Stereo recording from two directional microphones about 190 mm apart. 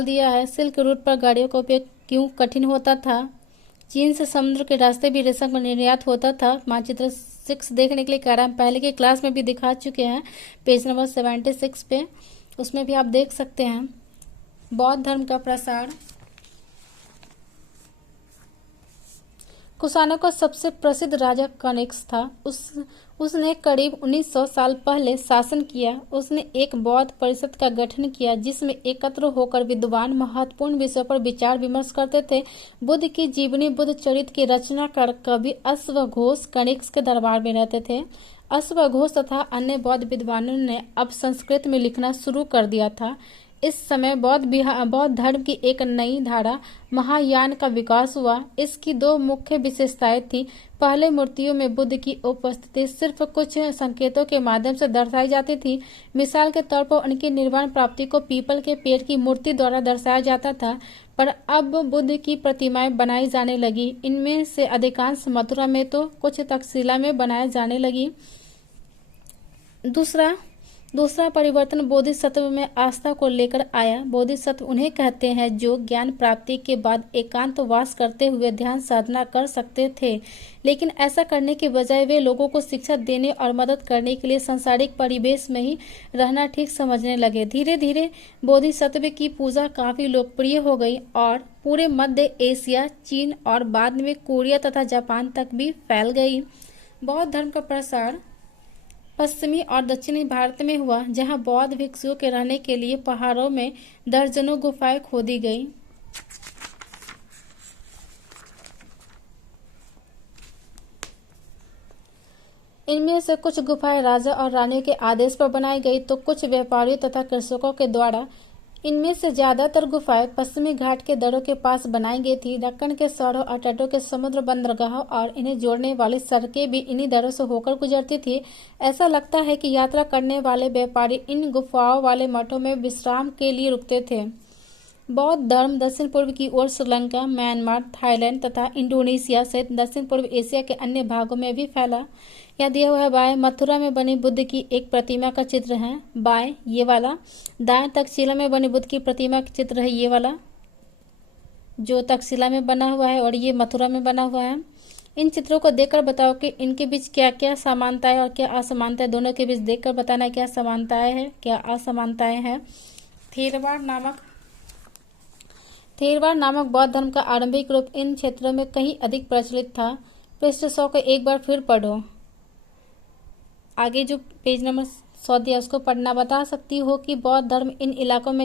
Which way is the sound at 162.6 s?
20° left (ahead or behind).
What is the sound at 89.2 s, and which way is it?
A woman's voice, 35° left (ahead or behind).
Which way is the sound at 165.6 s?
30° left (ahead or behind).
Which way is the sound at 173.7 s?
35° left (ahead or behind).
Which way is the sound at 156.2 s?
30° left (ahead or behind).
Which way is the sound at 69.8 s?
40° left (ahead or behind).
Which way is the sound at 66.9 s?
30° left (ahead or behind).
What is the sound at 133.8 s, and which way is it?
Speech, 25° left (ahead or behind).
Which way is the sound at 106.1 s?
10° left (ahead or behind).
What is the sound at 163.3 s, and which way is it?
Speech, 35° left (ahead or behind).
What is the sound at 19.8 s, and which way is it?
A woman's voice, 20° left (ahead or behind).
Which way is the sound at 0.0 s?
40° left (ahead or behind).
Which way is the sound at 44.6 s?
25° left (ahead or behind).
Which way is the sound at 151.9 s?
30° left (ahead or behind).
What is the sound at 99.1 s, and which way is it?
A woman's voice, 40° left (ahead or behind).